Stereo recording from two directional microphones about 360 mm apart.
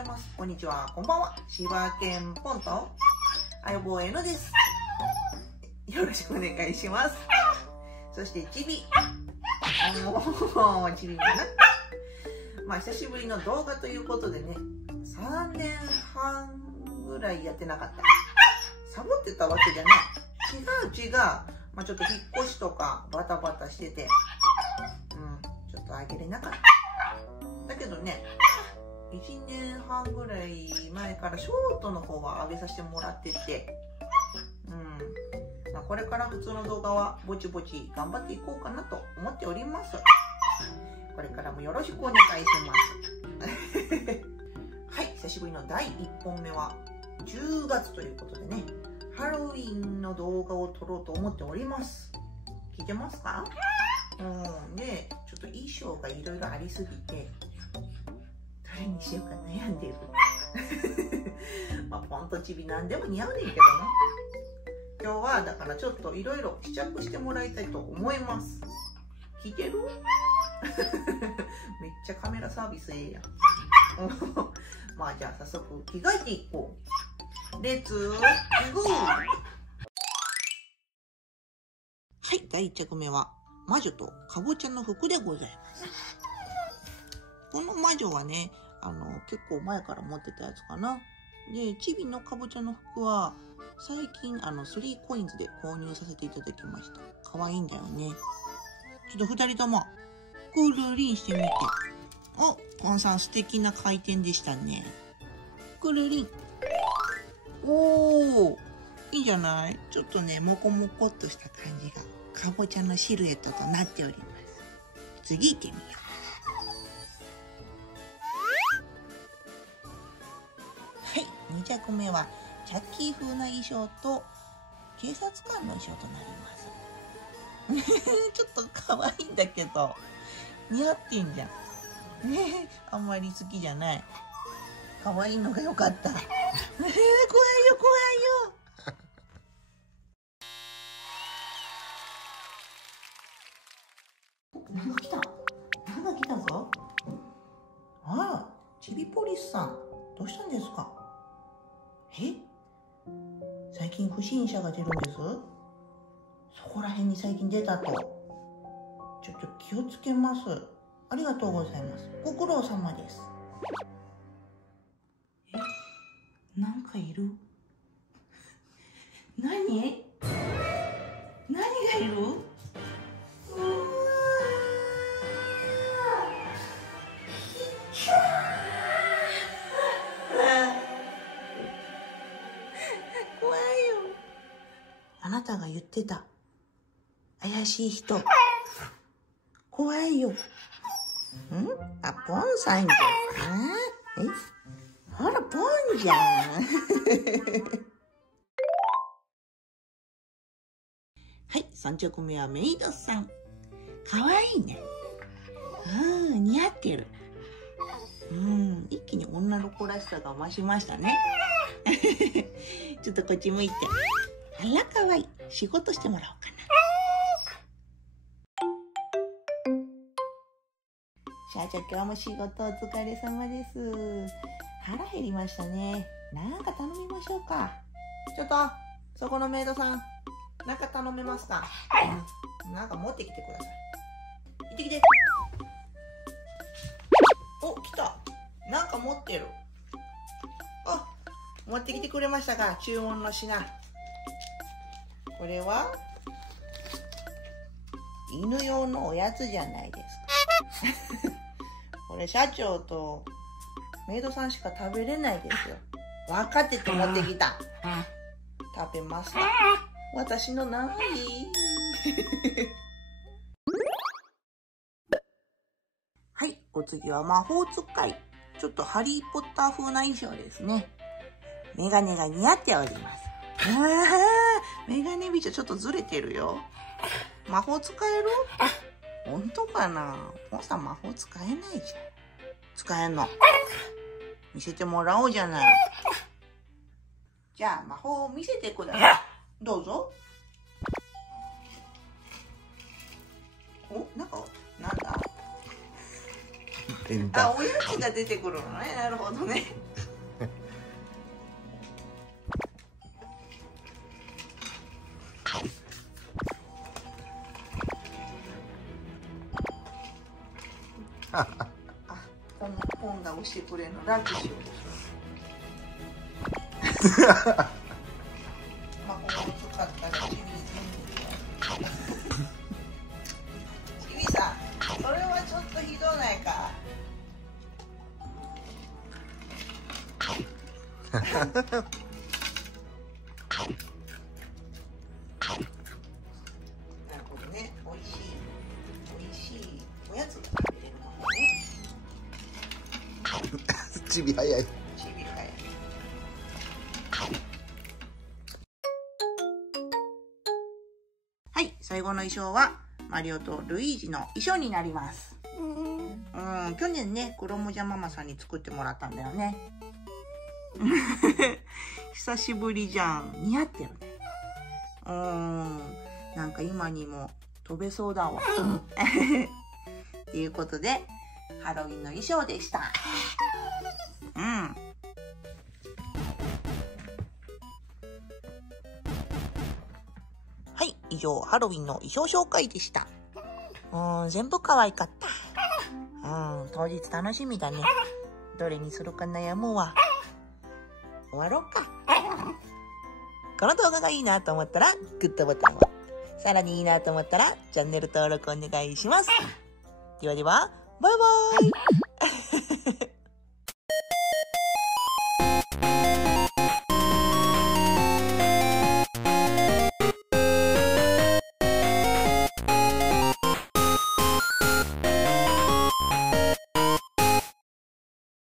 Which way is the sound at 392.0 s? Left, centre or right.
Centre.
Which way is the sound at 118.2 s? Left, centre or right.
Centre.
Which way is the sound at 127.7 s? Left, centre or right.
Centre.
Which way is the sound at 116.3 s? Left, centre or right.
Centre.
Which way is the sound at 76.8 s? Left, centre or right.
Centre.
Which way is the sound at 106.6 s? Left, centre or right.
Centre.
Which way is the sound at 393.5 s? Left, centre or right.
Centre.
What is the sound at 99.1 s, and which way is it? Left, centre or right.
Speech, centre.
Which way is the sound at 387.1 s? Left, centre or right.
Centre.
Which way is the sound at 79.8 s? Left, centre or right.
Centre.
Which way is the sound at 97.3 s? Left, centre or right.
Centre.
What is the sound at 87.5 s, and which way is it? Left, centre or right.
Speech, centre.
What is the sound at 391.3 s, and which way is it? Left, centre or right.
Speech, left.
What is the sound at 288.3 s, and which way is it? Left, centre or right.
Speech, centre.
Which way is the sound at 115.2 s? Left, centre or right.
Right.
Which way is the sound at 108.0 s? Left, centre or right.
Centre.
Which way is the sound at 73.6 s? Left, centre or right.
Centre.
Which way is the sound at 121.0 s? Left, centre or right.
Centre.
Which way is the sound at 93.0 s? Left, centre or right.
Centre.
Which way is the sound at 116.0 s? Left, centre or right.
Centre.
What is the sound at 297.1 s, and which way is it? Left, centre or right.
Speech, centre.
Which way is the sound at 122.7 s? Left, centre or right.
Centre.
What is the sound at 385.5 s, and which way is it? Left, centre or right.
Music, centre.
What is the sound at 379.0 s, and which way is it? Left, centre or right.
Music, centre.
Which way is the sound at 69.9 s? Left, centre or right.
Centre.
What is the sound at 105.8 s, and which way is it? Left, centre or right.
Speech, centre.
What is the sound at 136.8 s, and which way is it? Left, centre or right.
Speech, centre.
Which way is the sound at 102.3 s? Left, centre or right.
Right.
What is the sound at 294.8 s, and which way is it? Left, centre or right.
Music, centre.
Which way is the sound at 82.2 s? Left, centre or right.
Centre.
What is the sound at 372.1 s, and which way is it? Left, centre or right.
Speech, centre.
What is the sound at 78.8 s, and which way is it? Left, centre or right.
A child's voice, centre.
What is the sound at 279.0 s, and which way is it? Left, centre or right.
Speech, centre.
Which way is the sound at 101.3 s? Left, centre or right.
Centre.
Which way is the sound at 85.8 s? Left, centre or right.
Centre.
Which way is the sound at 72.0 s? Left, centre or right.
Centre.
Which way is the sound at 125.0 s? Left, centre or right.
Centre.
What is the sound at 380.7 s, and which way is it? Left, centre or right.
Speech, centre.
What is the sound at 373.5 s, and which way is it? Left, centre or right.
Music, centre.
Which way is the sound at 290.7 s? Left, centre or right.
Centre.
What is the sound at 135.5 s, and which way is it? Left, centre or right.
Speech, centre.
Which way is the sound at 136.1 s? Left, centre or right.
Centre.